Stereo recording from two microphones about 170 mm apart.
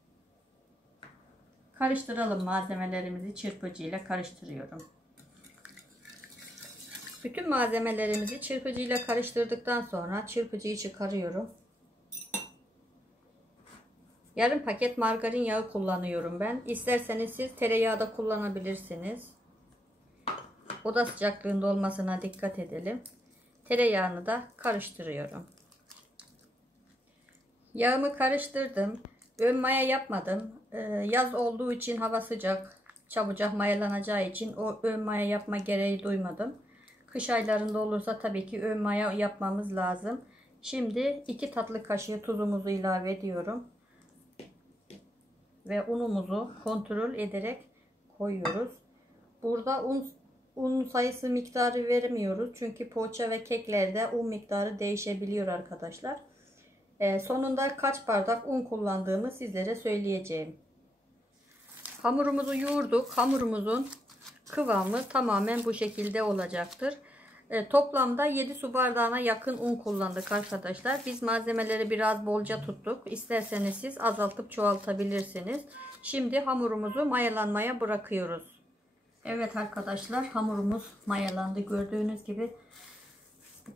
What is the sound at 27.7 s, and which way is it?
Speech, 10° right (ahead or behind).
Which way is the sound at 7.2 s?
10° right (ahead or behind).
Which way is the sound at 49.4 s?
20° right (ahead or behind).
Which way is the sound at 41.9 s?
15° right (ahead or behind).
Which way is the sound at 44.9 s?
40° left (ahead or behind).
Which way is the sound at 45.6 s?
5° right (ahead or behind).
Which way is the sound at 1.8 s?
10° right (ahead or behind).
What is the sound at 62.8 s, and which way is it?
A woman's voice, 5° right (ahead or behind).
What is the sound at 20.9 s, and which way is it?
Speech, 10° right (ahead or behind).